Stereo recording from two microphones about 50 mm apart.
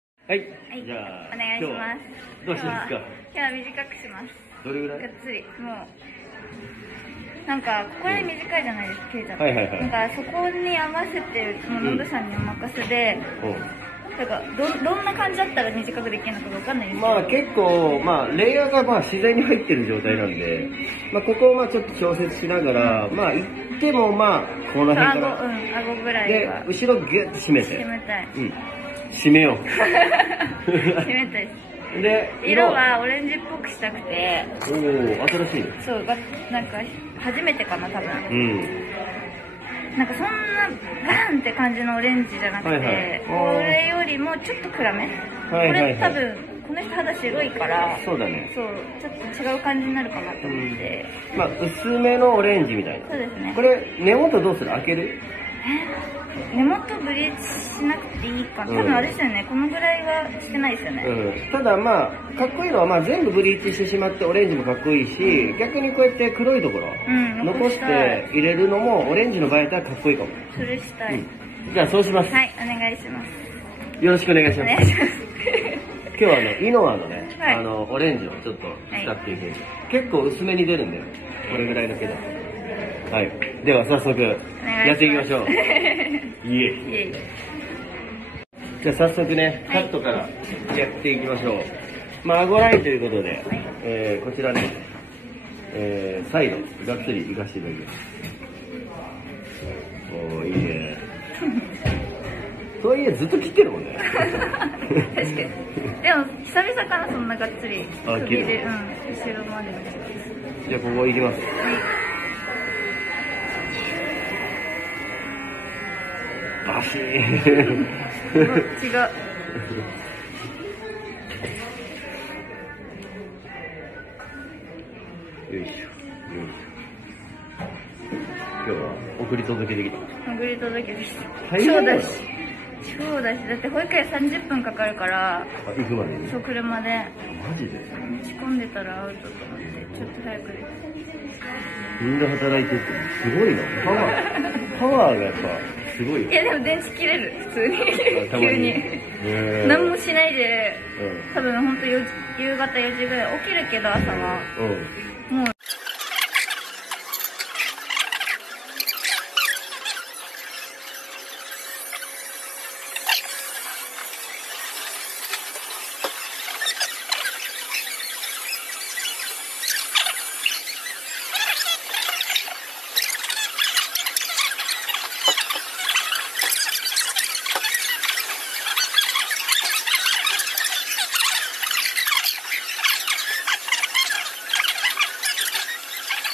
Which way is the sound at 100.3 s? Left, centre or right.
Left.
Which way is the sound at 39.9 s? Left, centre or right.
Left.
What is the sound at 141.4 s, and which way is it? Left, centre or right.
Speech, left.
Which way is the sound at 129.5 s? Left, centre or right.
Left.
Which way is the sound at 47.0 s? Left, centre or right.
Left.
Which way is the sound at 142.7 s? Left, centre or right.
Left.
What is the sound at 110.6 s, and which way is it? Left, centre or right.
Electric shaver, left.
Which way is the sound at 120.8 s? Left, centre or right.
Left.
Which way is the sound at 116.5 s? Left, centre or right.
Left.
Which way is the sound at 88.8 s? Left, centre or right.
Left.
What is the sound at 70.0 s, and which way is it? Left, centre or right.
A man's voice, left.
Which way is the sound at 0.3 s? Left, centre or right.
Left.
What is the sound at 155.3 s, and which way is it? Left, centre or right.
Insect, left.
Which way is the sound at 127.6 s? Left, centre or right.
Left.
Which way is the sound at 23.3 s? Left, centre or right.
Left.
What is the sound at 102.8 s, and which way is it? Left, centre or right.
Speech, left.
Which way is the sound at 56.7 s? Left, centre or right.
Left.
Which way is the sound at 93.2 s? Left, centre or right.
Left.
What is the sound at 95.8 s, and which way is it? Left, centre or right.
Speech, left.